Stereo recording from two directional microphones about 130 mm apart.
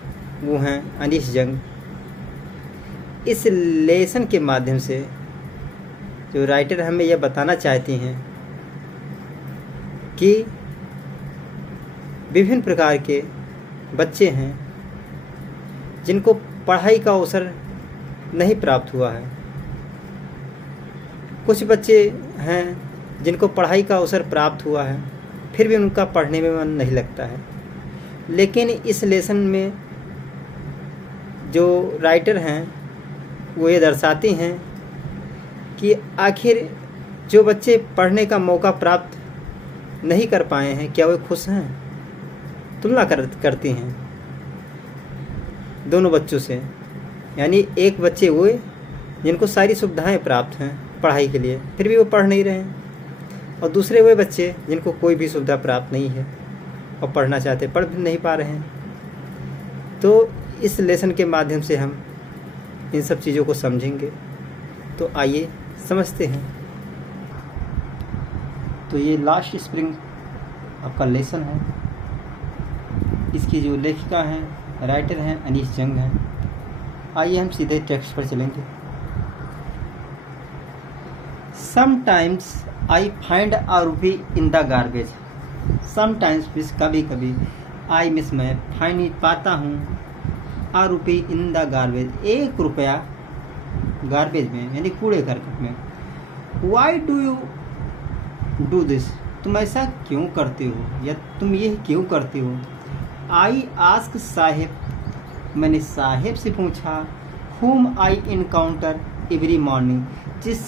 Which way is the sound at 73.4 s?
50° right (ahead or behind).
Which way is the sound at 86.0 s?
45° right (ahead or behind).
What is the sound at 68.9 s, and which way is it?
Speech, 45° right (ahead or behind).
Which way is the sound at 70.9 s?
45° right (ahead or behind).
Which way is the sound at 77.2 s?
40° right (ahead or behind).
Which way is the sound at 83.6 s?
25° right (ahead or behind).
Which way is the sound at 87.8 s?
65° right (ahead or behind).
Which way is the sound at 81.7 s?
65° right (ahead or behind).